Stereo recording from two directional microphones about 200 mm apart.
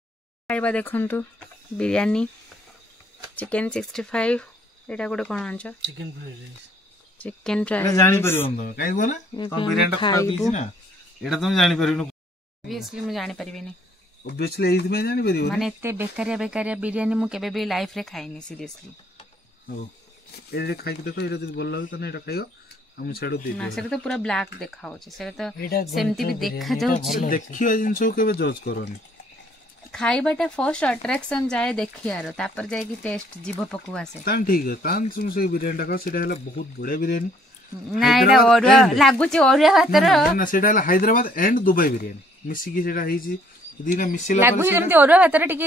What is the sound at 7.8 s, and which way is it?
A woman's voice, 15° left (ahead or behind).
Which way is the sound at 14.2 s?
50° left (ahead or behind).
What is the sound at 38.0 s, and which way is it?
Speech, centre (ahead or behind).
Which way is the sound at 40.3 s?
45° left (ahead or behind).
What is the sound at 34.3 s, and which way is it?
Speech, 45° left (ahead or behind).